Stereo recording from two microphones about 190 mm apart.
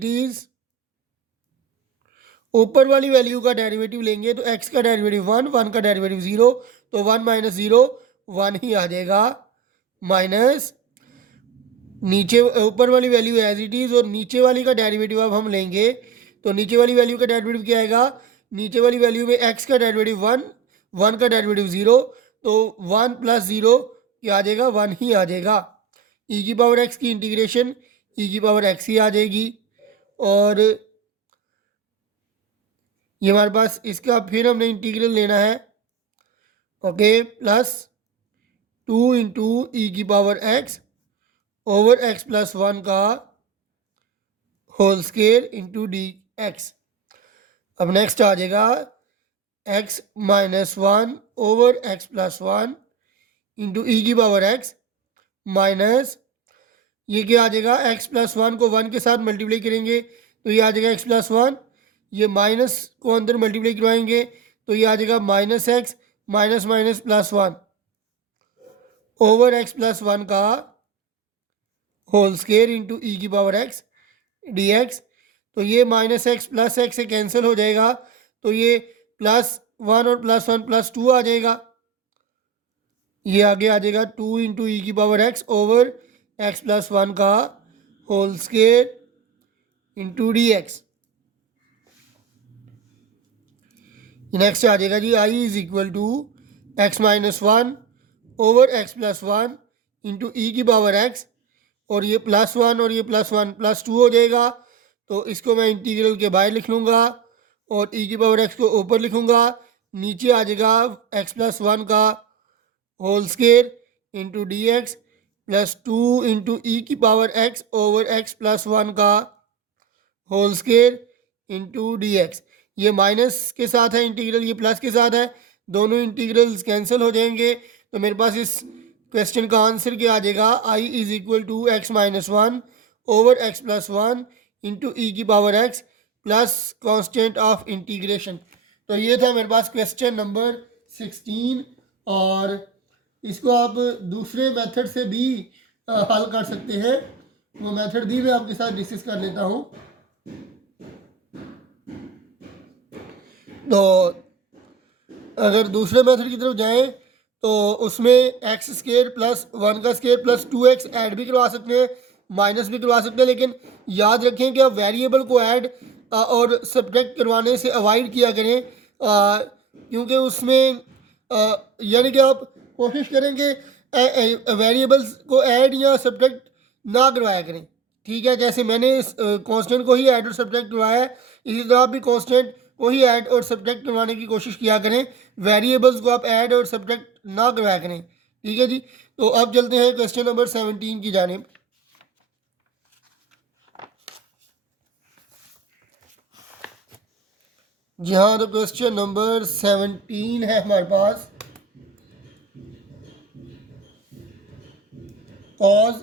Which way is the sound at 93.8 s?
45° right (ahead or behind).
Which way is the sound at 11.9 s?
50° right (ahead or behind).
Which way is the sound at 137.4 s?
45° right (ahead or behind).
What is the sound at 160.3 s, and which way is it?
A man's voice, 35° right (ahead or behind).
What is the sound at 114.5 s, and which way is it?
Speech, 45° right (ahead or behind).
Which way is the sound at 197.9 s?
25° right (ahead or behind).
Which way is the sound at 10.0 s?
45° right (ahead or behind).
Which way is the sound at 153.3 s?
45° right (ahead or behind).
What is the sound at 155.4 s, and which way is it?
Speech, 30° right (ahead or behind).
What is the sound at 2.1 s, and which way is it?
A man's voice, 50° right (ahead or behind).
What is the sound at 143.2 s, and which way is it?
Speech, 55° right (ahead or behind).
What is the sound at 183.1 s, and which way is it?
Speech, 30° right (ahead or behind).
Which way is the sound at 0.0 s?
50° right (ahead or behind).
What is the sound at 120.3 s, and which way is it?
Speech, 50° right (ahead or behind).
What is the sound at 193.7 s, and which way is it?
Scissors, 30° right (ahead or behind).